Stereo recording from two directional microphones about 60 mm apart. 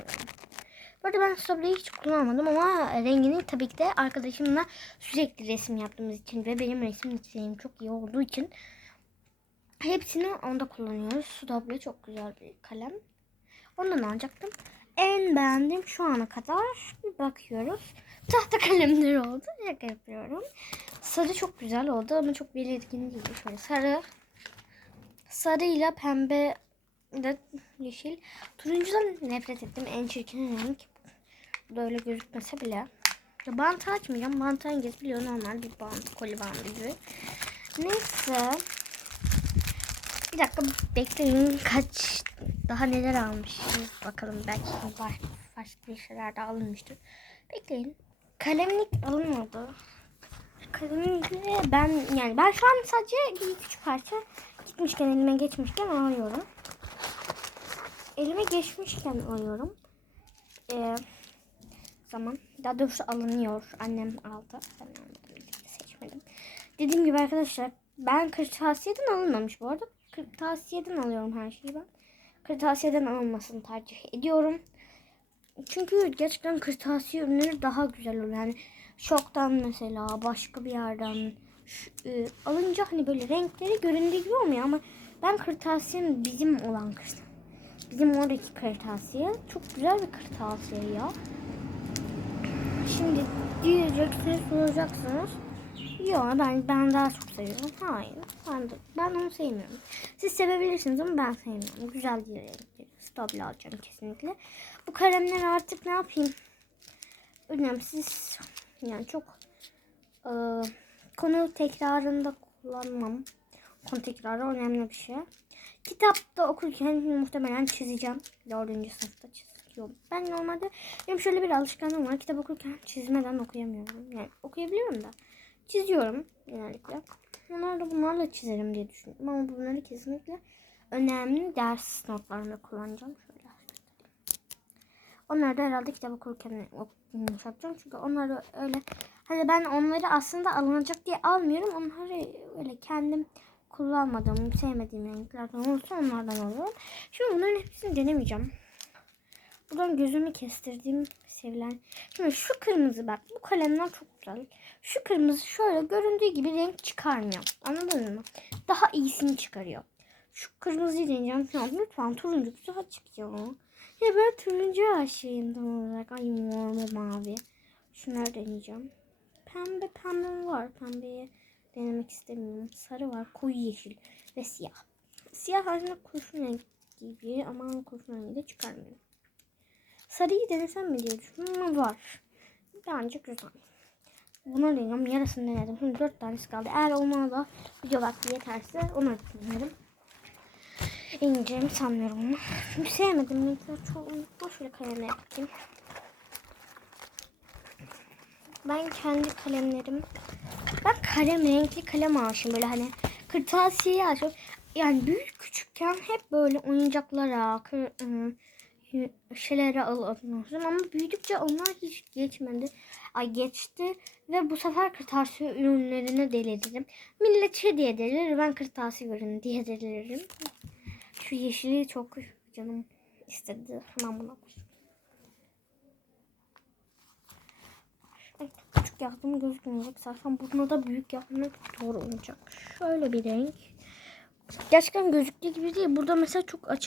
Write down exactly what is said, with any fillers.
Bu arada ben Strawberry'i hiç kullanmadım ama rengini tabii ki de arkadaşımla sürekli resim yaptığımız için ve benim resim isteğim çok iyi olduğu için hepsini onda kullanıyoruz. Strawberry çok güzel bir kalem. Ondan alacaktım. En beğendiğim şu ana kadar bir bakıyoruz. Tahta kalemler oldu. Şaka yapıyorum. Sarı çok güzel oldu ama çok belirgin değil. Şöyle sarı. Sarıyla pembe de yeşil. Turuncudan nefret ettim. En çirkin renk. Bu da öyle gözükmese bile. Bantı açmayacağım. Bantı hangisi biliyor, normal bir bant. Koli bandı gibi. Neyse. Bir dakika bekleyin. Kaç daha neler almışız. Bakalım belki var. Başka bir şeyler de alınmıştır. Bekleyin. Kalemlik alınmadı. Kalemlikle ben yani ben şu an sadece bir küçük parça gitmişken elime geçmişken alıyorum. Elime geçmişken alıyorum. Ee, zaman daha doğrusu alınıyor. Annem aldı. Ben almadım. Seçmedim. Dediğim gibi arkadaşlar ben kırtasiyeden alınmamış bu arada. Kırtasiyeden alıyorum her şeyi ben. Kırtasiyeden alınmasını tercih ediyorum. Çünkü gerçekten kırtasiye ürünleri daha güzel oluyor. Yani Şok'tan mesela başka bir yerden şu, e, alınca hani böyle renkleri göründüğü gibi olmuyor ama ben kırtasiyenin bizim olan kırtasiye. Bizim oradaki kırtasiye çok güzel bir kırtasiye ya. Şimdi diyeceksiniz, soracaksınız. Yok ben ben daha çok seviyorum. Hayır. Ben de, ben onu sevmiyorum. Siz sevebilirsiniz ama ben sevmiyorum. Güzel değil renkleri. Stabil alacağım kesinlikle. Bu kalemleri artık ne yapayım? Önemsiz. Yani çok e, konu tekrarında kullanmam. Konu tekrarı önemli bir şey. Kitapta okurken muhtemelen çizeceğim. Dördüncü sınıfta çiziyorum. Ben normalde benim şöyle bir alışkanlığım var. Kitap okurken çizmeden okuyamıyorum. Yani okuyabiliyorum da. Çiziyorum genellikle. Bunlarla bunlarla çizerim diye düşünüyorum. Ama bunları kesinlikle önemli ders notlarında kullanacağım. Şöyle. Onları da herhalde kitap okurken yapacağım. Çünkü onları öyle hani ben onları aslında alınacak diye almıyorum. Onları öyle kendim kullanmadığım, sevmediğim renklerden olursa onlardan alıyorum. Şimdi bunların hepsini denemeyeceğim. Buradan gözümü kestirdiğim sevilen. Şimdi şu kırmızı bak. Bu kalemler çok güzel. Şu kırmızı şöyle göründüğü gibi renk çıkarmıyor. Anladın mı? Daha iyisini çıkarıyor. Şu kırmızıyı deneyeceğim. Lütfen turuncu güzel çıkıyor. Ya ben turuncu aşığım tam olarak. Ay mor mavi. Şunları deneyeceğim. Pembe pembe var. Pembeyi denemek istemiyorum. Sarı var. Koyu yeşil ve siyah. Siyah aslında kurşun rengi gibi ama kurşun rengi de çıkarmıyor. Sarıyı denesem mi diye düşünüyorum ama var. Bence güzel. Bunu deneyeceğim. Yarısını denedim. Şimdi dört tanesi kaldı. Eğer olmalı da video vakti yeterse onu düşünüyorum. İneceğimi sanmıyorum ama. Çünkü sevmedim. Renkler çoğunlukla şöyle kalemle yapayım. Ben kendi kalemlerim. Ben kalem, renkli kalem aşığım. Böyle hani kırtasiyeyi aşığım. Yani büyük küçükken hep böyle oyuncaklara, kır, ıı, şeylere alıyorum ama büyüdükçe onlar hiç geçmedi. Ay geçti ve bu sefer kırtasiye ürünlerine deliririm. Millet şey diye delirir, ben kırtasiye ürünü diye deliririm. Şu yeşili çok canım istedi. Hemen buna koyayım. Küçük yaptığım gözükmeyecek. Zaten buna da büyük yapmak zor olacak. Şöyle bir renk. Gerçekten gözüktüğü gibi değil. Burada mesela çok açık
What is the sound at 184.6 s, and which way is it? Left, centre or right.
Speech, left.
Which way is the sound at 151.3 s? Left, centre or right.
Left.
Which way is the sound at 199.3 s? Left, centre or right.
Centre.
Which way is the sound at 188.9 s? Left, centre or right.
Centre.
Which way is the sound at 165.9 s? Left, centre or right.
Left.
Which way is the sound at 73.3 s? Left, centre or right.
Centre.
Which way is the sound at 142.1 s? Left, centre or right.
Left.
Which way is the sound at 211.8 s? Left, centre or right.
Left.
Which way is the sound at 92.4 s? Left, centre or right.
Left.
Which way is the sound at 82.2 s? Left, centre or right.
Left.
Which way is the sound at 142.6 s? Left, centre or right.
Left.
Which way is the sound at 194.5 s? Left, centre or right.
Left.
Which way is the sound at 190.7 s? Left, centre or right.
Centre.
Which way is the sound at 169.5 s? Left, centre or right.
Left.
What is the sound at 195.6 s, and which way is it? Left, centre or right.
Dog, left.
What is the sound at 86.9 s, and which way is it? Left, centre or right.
Speech, left.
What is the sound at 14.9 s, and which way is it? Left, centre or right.
A child's voice, left.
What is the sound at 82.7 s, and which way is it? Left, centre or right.
Speech, left.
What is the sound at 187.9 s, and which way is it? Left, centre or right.
Speech, centre.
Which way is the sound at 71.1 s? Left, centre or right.
Left.